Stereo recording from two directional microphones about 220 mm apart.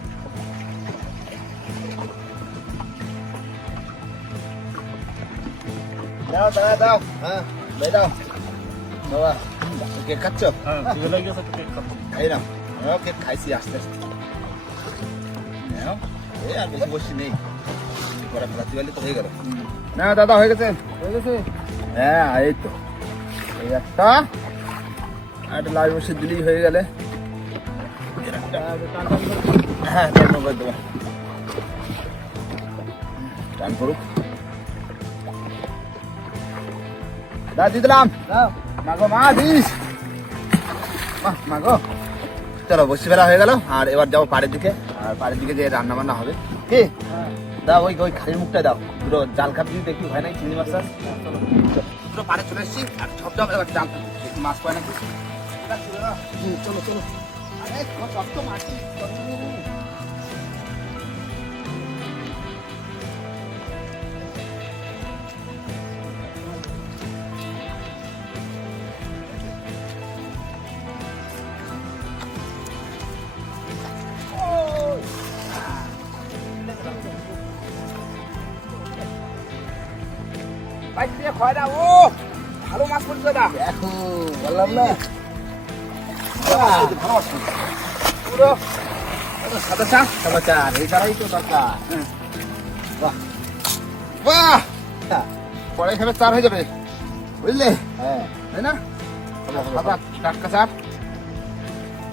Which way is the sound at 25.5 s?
Centre (ahead or behind).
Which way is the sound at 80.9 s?
Centre (ahead or behind).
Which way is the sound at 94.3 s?
Centre (ahead or behind).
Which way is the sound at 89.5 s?
15° right (ahead or behind).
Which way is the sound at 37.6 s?
Centre (ahead or behind).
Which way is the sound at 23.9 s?
Centre (ahead or behind).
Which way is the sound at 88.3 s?
Centre (ahead or behind).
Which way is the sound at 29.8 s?
Centre (ahead or behind).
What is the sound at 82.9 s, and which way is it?
Speech, 5° right (ahead or behind).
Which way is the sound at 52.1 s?
Centre (ahead or behind).